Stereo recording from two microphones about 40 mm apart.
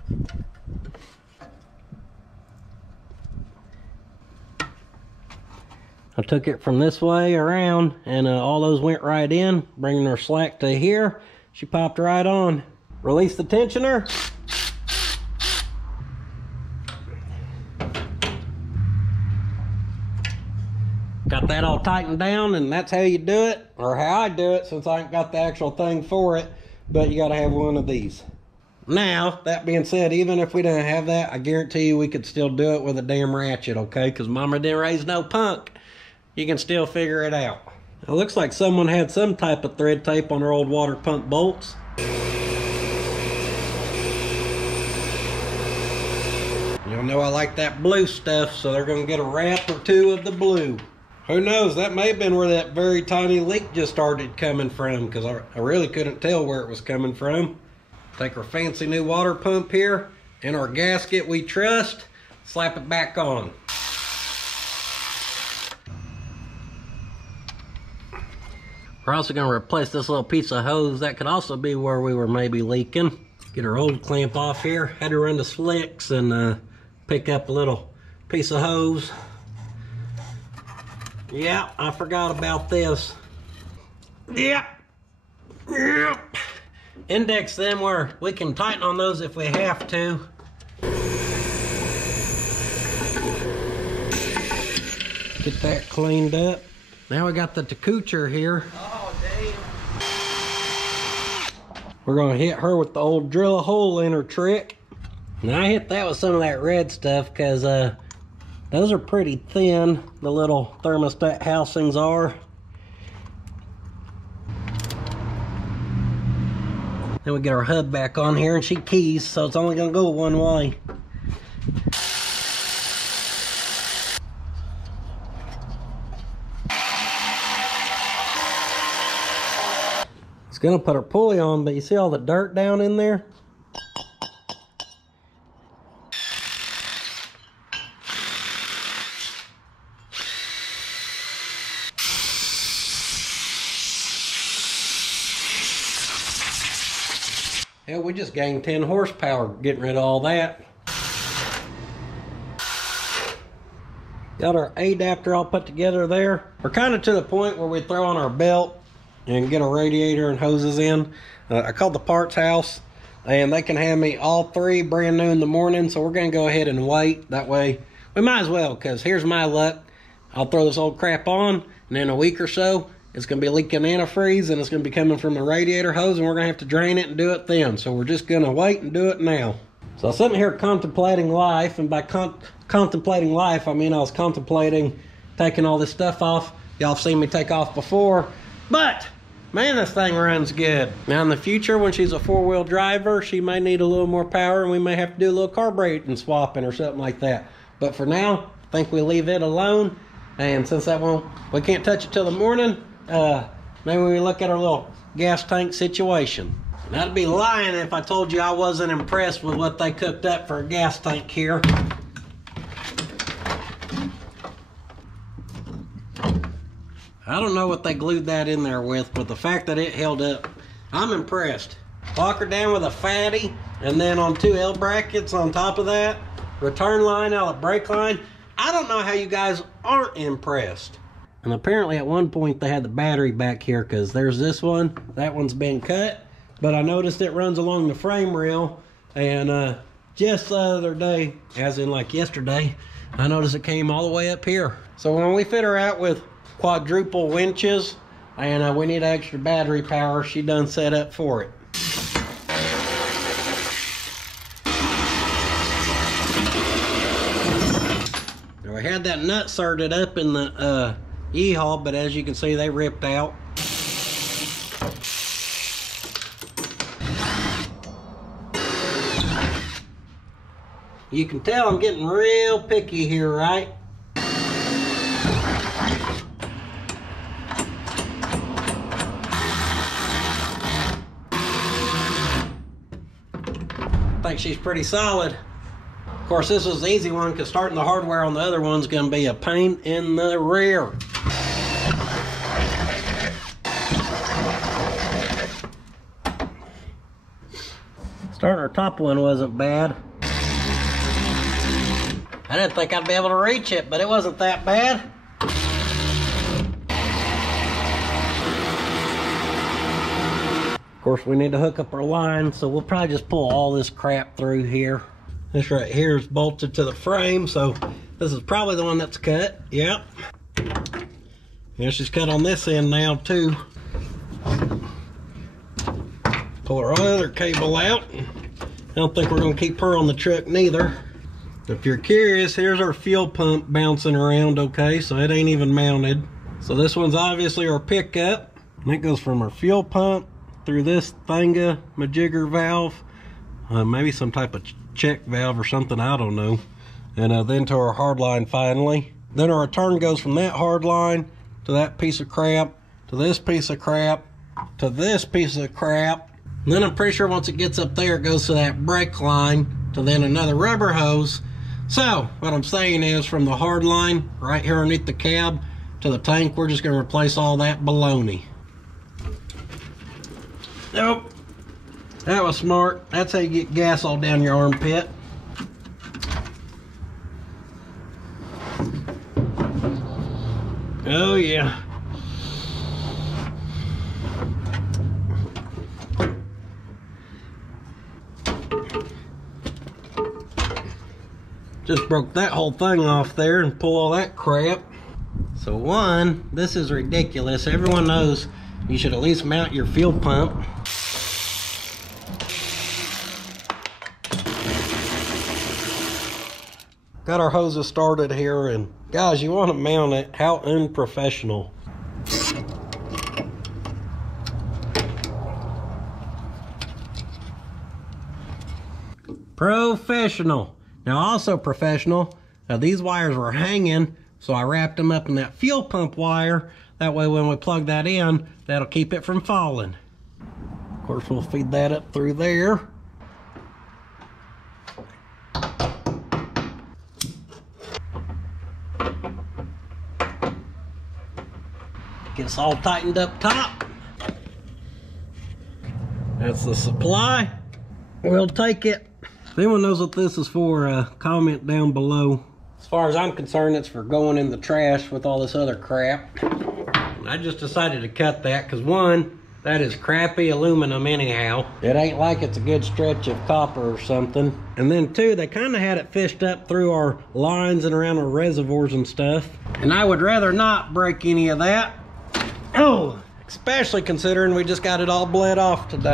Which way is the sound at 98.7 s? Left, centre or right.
Left.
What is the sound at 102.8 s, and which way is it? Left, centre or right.
Speech, centre.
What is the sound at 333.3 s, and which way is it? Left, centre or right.
A man's voice, centre.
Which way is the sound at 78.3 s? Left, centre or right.
Centre.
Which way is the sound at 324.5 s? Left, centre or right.
Centre.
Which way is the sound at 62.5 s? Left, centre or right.
Left.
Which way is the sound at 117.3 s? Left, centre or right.
Centre.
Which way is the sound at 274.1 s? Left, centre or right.
Centre.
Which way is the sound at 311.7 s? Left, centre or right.
Right.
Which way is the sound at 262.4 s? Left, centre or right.
Left.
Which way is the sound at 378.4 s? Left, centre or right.
Centre.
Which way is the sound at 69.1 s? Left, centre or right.
Centre.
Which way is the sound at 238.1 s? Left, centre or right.
Left.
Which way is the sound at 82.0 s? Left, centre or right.
Left.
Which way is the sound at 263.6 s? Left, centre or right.
Centre.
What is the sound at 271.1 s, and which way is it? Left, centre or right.
Speech, centre.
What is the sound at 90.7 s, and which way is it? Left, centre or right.
Vehicle, left.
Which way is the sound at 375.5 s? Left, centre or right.
Centre.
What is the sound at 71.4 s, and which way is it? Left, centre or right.
A man's voice, centre.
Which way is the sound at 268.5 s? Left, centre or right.
Centre.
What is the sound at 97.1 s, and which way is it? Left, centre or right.
Speech, left.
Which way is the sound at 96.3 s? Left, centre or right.
Left.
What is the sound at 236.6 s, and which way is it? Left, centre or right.
Speech, left.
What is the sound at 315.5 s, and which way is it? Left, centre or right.
Speech, centre.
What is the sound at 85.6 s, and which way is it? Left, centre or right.
A man's voice, centre.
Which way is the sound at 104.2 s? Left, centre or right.
Centre.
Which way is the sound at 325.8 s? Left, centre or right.
Centre.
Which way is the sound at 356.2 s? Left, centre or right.
Left.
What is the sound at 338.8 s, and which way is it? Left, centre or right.
A man's voice, centre.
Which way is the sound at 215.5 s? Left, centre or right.
Centre.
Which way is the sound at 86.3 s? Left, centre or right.
Centre.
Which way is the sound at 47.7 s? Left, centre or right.
Centre.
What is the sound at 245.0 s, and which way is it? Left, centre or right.
Speech, centre.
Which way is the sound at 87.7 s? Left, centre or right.
Centre.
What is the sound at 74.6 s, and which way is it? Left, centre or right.
A man's voice, centre.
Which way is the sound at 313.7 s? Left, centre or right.
Left.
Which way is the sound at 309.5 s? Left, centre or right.
Centre.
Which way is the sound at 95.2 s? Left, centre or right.
Left.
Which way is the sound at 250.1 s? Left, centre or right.
Centre.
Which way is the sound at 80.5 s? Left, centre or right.
Centre.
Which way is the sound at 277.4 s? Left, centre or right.
Centre.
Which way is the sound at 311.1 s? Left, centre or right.
Right.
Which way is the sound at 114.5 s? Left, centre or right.
Centre.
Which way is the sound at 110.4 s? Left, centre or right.
Left.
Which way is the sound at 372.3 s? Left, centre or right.
Left.